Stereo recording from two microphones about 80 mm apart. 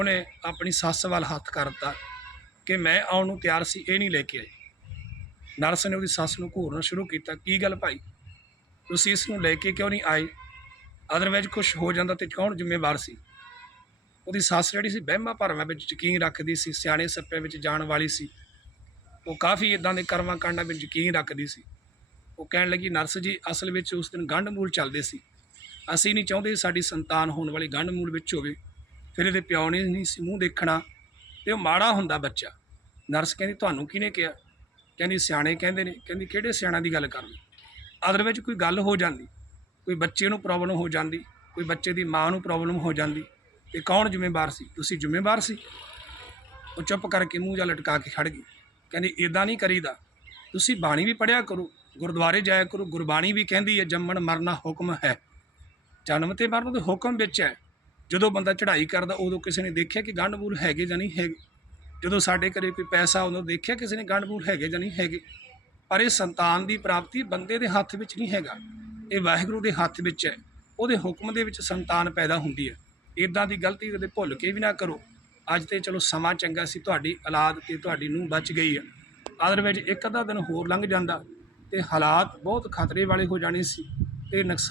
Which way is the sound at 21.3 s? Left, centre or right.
Left.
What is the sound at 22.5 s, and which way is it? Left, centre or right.
Speech, left.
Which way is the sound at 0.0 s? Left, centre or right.
Left.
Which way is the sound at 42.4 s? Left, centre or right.
Left.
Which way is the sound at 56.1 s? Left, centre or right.
Left.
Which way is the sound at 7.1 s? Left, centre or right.
Left.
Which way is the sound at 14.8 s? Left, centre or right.
Left.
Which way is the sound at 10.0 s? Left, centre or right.
Left.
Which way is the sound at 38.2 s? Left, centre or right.
Left.